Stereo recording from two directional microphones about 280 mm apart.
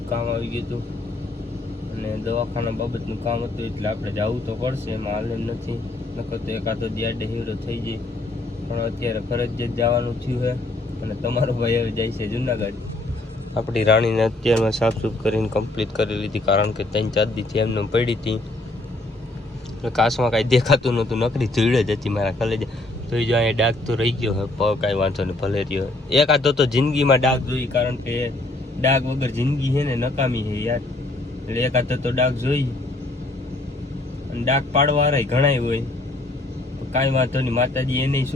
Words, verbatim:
કામ આવી ગયું હતું અને દવાખાના બાબતનું કામ હતું એટલે આપણે જવું તો પડશે, એમાં હાલ એમ નથી, નકર તો એકાદો દિયાડે હીરો થઈ જાય, પણ અત્યારે ફરજિયાત જવાનું થયું છે. અને તમારો ભાઈ હવે જાય છે જુનાગઢ. આપણી રાણીને અત્યારમાં સાફસૂફ કરીને કમ્પ્લીટ કરી લીધી, કારણ કે ત્રણ ચાર દીથી એમને પડી હતી, કાચમાં કાંઈ દેખાતું નહોતું, નકરી ધૂળ જ હતી મારા કલેજા. તો એ જો અહીંયા ડાઘ તો રહી ગયો હોય, પગ કાંઈ વાંધો નહીં ભલે રહ્યો. એકાદો તો જિંદગીમાં ડાઘ જોઈ, કારણ કે ડાઘ વગર જિંદગી છે ને નકામી છે યાર, એટલે એકાદો તો ડાઘ જોઈ. અને ડાઘ પાડવા ઘણાય હોય, કાંઈ વાંધો નહીં, માતાજી એને શું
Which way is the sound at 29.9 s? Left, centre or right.
Centre.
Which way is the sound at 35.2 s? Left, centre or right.
Right.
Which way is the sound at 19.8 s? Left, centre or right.
Centre.